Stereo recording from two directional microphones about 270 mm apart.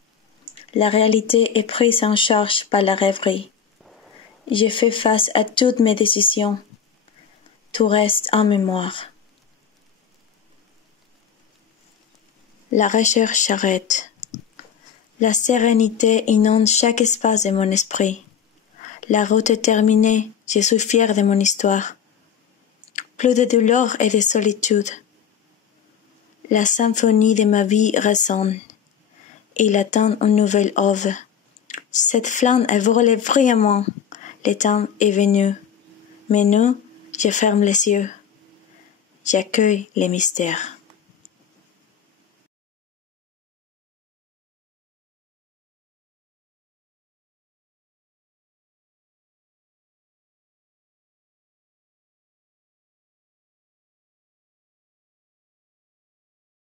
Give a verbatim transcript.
La réalité est prise en charge par la rêverie. Je fais face à toutes mes décisions. Tout reste en mémoire. La recherche s'arrête. La sérénité inonde chaque espace de mon esprit. La route est terminée, je suis fière de mon histoire. Plus de douleur et de solitude. La symphonie de ma vie résonne. Il attend une nouvelle œuvre. Cette flamme a volé brillamment. Le temps est venu. Mais nous, je ferme les yeux. J'accueille les mystères.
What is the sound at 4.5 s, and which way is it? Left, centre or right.
Speech, centre.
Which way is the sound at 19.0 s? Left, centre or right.
Left.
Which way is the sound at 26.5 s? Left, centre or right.
Left.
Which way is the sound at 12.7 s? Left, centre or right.
Left.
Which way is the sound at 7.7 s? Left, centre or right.
Centre.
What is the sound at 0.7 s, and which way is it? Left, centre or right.
Speech, left.